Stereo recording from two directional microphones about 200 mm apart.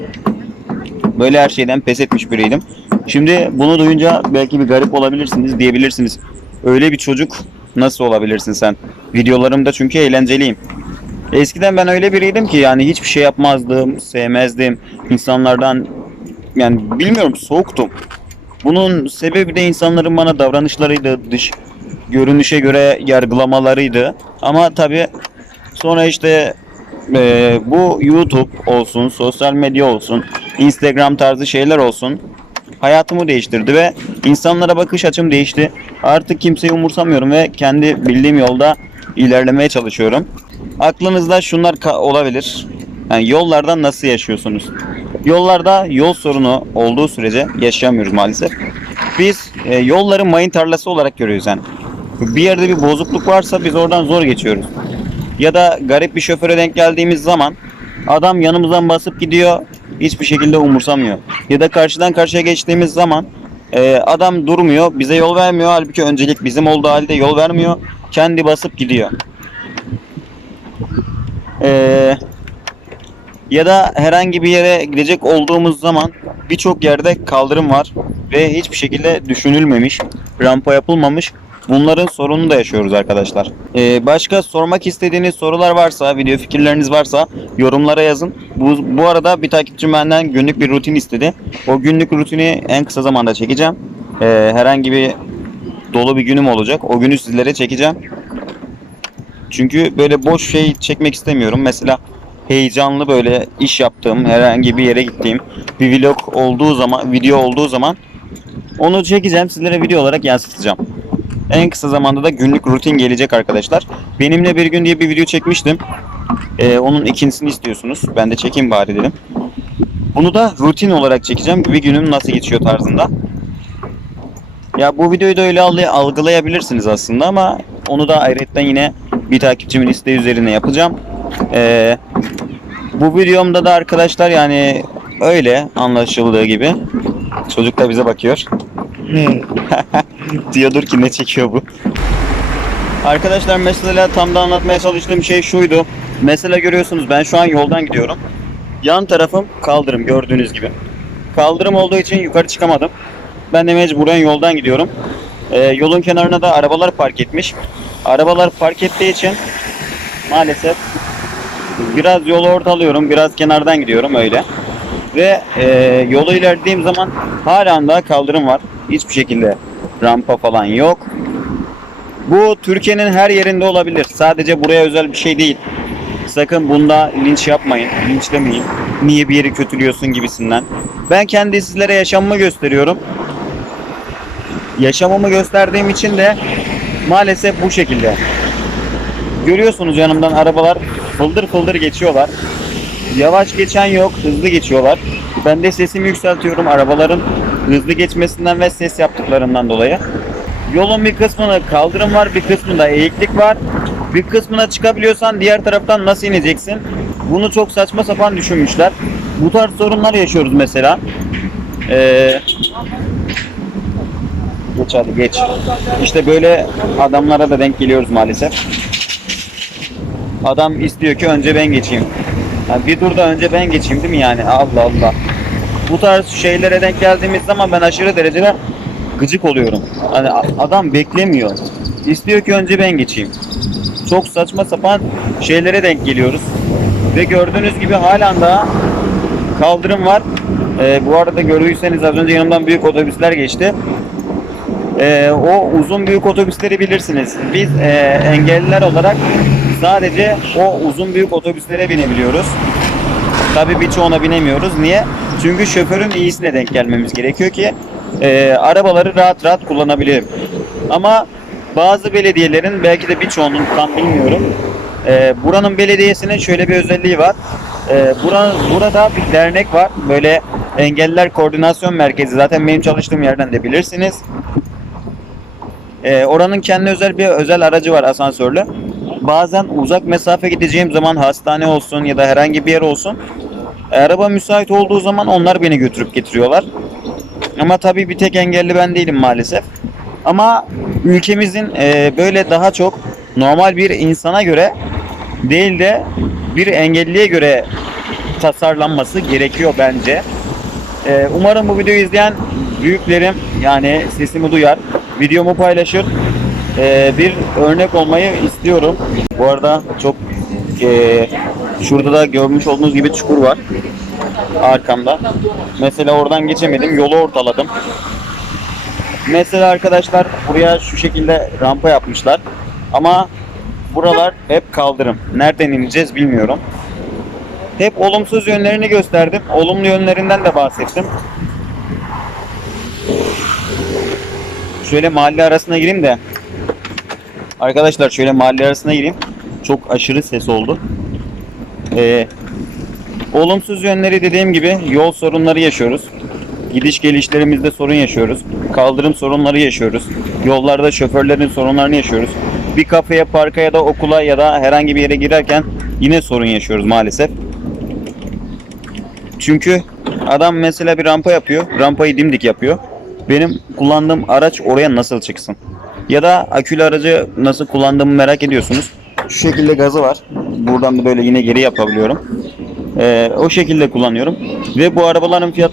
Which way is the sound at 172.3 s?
5° right (ahead or behind).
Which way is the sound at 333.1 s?
35° left (ahead or behind).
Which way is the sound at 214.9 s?
5° right (ahead or behind).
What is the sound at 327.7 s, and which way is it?
Speech, 5° right (ahead or behind).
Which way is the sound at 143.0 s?
Centre (ahead or behind).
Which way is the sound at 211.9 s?
5° right (ahead or behind).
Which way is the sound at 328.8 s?
5° right (ahead or behind).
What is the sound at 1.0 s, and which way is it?
Speech, 5° right (ahead or behind).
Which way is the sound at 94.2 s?
5° left (ahead or behind).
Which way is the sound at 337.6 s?
Centre (ahead or behind).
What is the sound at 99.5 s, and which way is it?
Speech, centre (ahead or behind).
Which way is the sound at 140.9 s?
5° right (ahead or behind).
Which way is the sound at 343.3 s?
5° right (ahead or behind).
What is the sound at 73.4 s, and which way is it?
Speech, 5° right (ahead or behind).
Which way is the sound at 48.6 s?
50° right (ahead or behind).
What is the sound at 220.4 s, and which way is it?
Speech, centre (ahead or behind).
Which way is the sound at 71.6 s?
5° right (ahead or behind).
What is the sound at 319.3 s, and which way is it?
Speech, 5° right (ahead or behind).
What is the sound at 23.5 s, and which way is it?
Speech, centre (ahead or behind).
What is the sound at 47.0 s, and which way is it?
Speech, centre (ahead or behind).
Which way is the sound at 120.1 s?
5° right (ahead or behind).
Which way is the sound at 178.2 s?
Centre (ahead or behind).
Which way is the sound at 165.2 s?
5° right (ahead or behind).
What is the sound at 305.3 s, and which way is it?
Speech, 5° right (ahead or behind).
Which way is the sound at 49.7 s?
Centre (ahead or behind).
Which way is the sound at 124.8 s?
5° right (ahead or behind).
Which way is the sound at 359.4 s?
Centre (ahead or behind).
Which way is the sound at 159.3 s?
40° left (ahead or behind).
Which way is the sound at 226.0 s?
Centre (ahead or behind).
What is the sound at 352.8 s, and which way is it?
Speech, 5° right (ahead or behind).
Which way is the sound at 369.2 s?
15° left (ahead or behind).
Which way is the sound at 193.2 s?
5° right (ahead or behind).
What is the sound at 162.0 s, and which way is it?
Speech, centre (ahead or behind).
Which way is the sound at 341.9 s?
10° right (ahead or behind).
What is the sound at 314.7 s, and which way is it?
Speech, 5° right (ahead or behind).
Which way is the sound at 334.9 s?
5° right (ahead or behind).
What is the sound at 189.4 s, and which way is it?
Speech, centre (ahead or behind).